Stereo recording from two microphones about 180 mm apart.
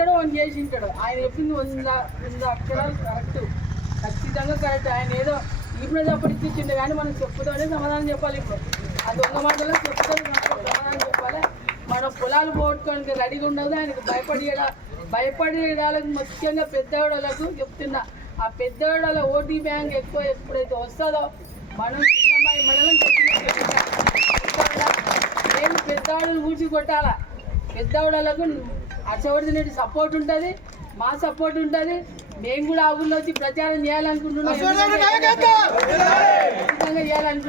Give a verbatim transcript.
చేసి ఉంటాడు. ఆయన చెప్పింది వంద వంద అక్షరాలు కరెక్ట్, ఖచ్చితంగా కరెక్ట్. ఆయన ఏదో ఇప్పుడే తప్పటిచ్చిండు కానీ మనం చెప్పుతోనే సమాధానం చెప్పాలి. ఇప్పుడు ఆ దొంగ మాటలో చెప్పుతోనే సమాధానం చెప్పాలి. మన పొలాలు పోగొట్టుకోవడానికి రెడీగా ఉండదు. ఆయనకు భయపడి భయపడేడానికి ముఖ్యంగా పెద్దవాళ్ళకు చెప్తున్నా, ఆ పెద్దవాళ్ళ ఓటీ బ్యాంక్ ఎక్కువ ఎప్పుడైతే వస్తుందో మనం చిన్నమ్మాయి మనల్ని నేను పెద్దవాళ్ళని కూర్చి కొట్టాలా. పెద్దవాళ్ళకు హర్షవర్ధన్ సపోర్ట్ ఉంటుంది, మా సపోర్ట్ ఉంటుంది. మేము కూడా ఆ ఊళ్ళో వచ్చి ప్రచారం చేయాలనుకుంటున్నాం, ఖచ్చితంగా చేయాలనుకుంటున్నాం.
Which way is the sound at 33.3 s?
45° left (ahead or behind).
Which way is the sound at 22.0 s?
70° left (ahead or behind).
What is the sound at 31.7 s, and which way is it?
Speech, 45° left (ahead or behind).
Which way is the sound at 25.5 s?
55° left (ahead or behind).